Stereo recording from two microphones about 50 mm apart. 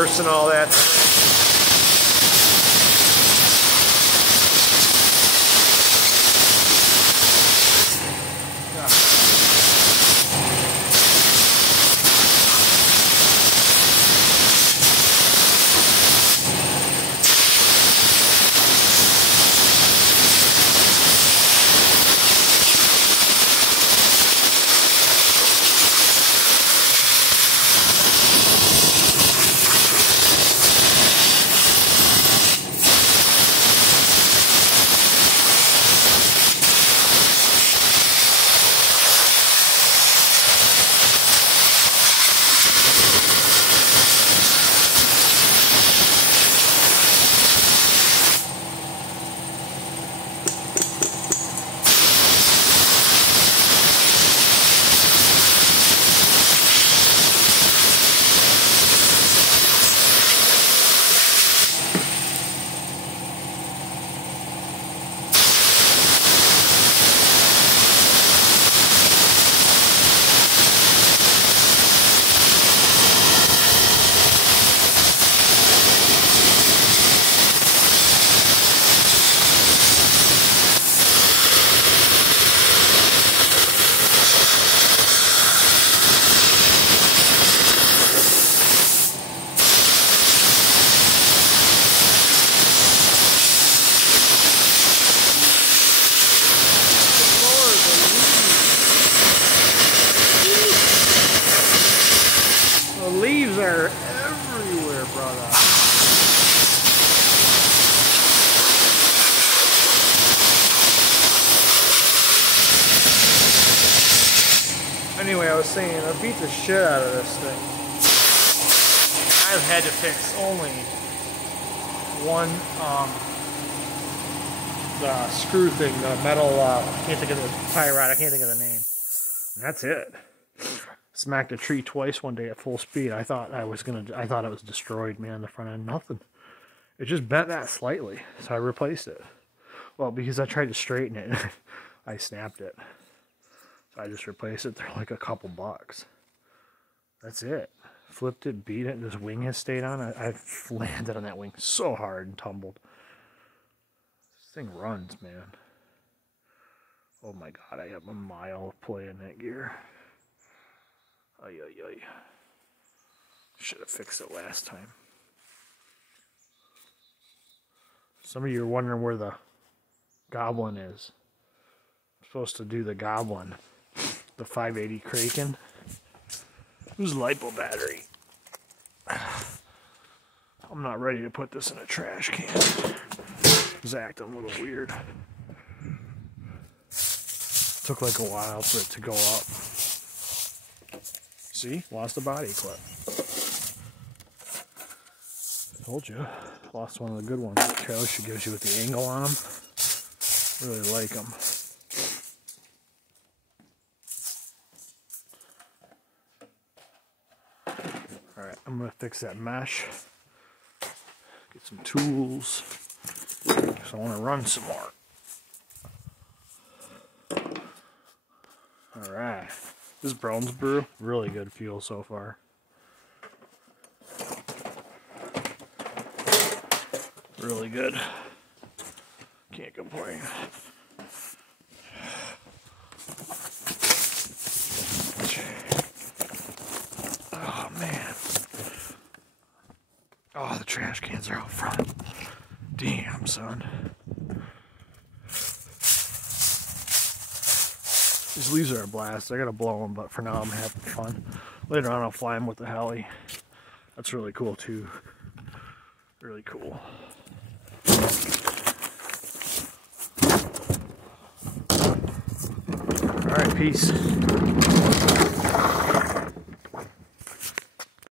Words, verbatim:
and all that. Leaves are everywhere, brother. Anyway, I was saying, I beat the shit out of this thing. I've had to fix only one, um, the screw thing, the metal, uh, I can't think of the tie rod, I can't think of the name. And that's it. Smacked a tree twice one day at full speed. I thought I was gonna. I thought it was destroyed, man. The front end, nothing. It just bent that slightly, so I replaced it. Well, because I tried to straighten it, and I snapped it. So I just replaced it. They're like a couple bucks. That's it. Flipped it, beat it. This wing has stayed on. I, I've landed on that wing so hard and tumbled. This thing runs, man. Oh my god! I have a mile of play in that gear. Ay, ay, ay. Should have fixed it last time. Some of you are wondering where the Goblin is. I'm supposed to do the Goblin. The five eighty Kraken. Who's LiPo battery? I'm not ready to put this in a trash can. It's acting a little weird. Took like a while for it to go up. See? Lost the body clip. Told you. Lost one of the good ones. That trailer she gives you with the angle on them. Really like them. Alright, I'm going to fix that mesh. Get some tools. Because I want to run some more. Alright. This Brown's Brew, really good fuel so far. Really good. Can't complain. Oh man. Oh, the trash cans are out front. Damn, son. These leaves are a blast. I gotta blow them, but for now I'm having fun. Later on I'll fly them with the heli. That's really cool too. Really cool. Alright, peace.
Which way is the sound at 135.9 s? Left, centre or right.
Left.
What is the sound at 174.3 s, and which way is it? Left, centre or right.
Speech, left.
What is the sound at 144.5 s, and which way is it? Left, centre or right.
Speech, left.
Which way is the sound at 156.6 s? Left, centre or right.
Centre.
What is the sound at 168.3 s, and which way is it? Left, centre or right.
Speech, centre.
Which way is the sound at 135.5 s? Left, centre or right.
Centre.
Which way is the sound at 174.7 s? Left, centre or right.
Centre.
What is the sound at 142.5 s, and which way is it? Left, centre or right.
Speech, centre.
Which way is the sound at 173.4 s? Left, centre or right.
Left.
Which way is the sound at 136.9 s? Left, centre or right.
Centre.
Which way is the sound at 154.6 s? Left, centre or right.
Centre.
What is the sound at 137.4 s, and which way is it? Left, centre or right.
Speech, left.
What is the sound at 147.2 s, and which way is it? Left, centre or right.
Speech, centre.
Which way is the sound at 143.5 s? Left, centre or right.
Centre.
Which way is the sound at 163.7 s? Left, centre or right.
Centre.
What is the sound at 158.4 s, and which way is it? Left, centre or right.
Speech, centre.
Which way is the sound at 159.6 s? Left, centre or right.
Centre.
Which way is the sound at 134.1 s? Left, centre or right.
Left.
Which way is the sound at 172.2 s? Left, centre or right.
Centre.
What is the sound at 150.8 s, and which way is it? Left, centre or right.
Speech, left.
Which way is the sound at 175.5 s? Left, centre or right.
Centre.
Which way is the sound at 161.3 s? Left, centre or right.
Centre.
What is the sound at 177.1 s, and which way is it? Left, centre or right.
Speech, centre.